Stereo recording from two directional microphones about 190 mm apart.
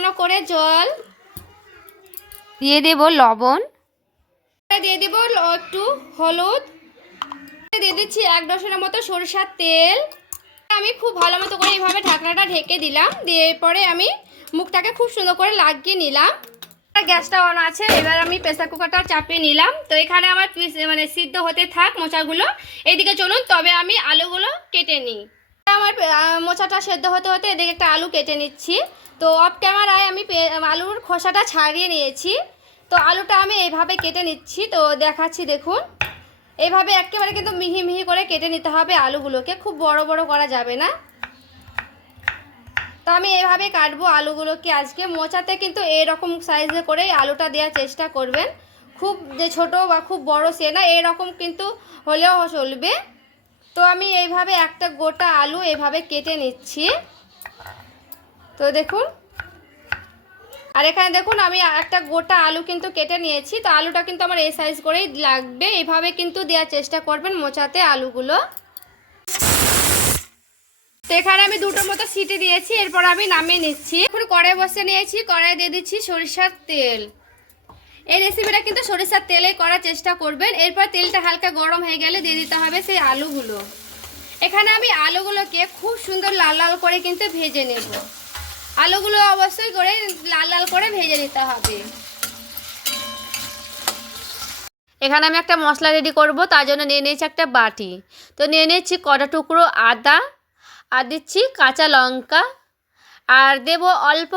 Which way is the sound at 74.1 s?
50° left (ahead or behind).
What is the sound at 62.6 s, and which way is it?
A woman's voice, 30° left (ahead or behind).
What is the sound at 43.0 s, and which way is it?
A woman's voice, 35° left (ahead or behind).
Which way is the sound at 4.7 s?
50° left (ahead or behind).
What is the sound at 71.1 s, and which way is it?
A child's voice, 5° left (ahead or behind).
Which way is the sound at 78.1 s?
60° left (ahead or behind).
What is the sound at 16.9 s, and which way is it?
A woman's voice, 15° left (ahead or behind).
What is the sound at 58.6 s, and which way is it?
A woman's voice, 30° left (ahead or behind).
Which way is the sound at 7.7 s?
40° left (ahead or behind).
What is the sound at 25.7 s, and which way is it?
Speech, 35° left (ahead or behind).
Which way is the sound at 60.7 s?
35° left (ahead or behind).